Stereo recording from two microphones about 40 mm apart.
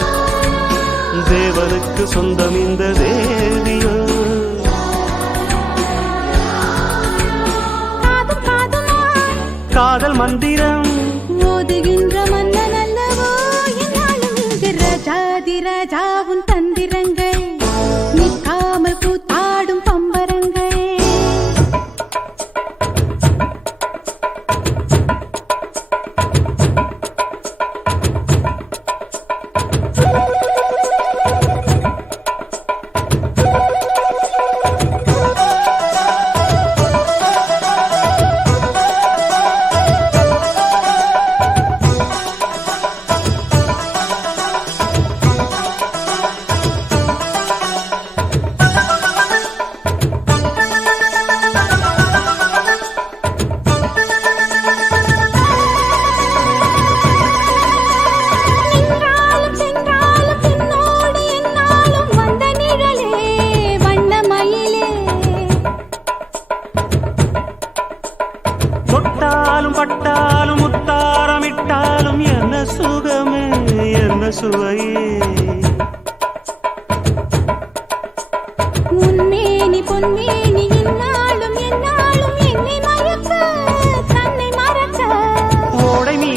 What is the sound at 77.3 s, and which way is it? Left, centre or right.
Music, left.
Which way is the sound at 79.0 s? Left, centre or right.
Centre.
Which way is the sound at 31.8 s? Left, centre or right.
Left.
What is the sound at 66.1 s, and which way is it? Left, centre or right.
Music, left.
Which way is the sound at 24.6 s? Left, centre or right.
Left.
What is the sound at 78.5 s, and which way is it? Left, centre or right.
Music, centre.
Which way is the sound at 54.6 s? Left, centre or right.
Centre.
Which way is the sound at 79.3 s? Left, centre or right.
Centre.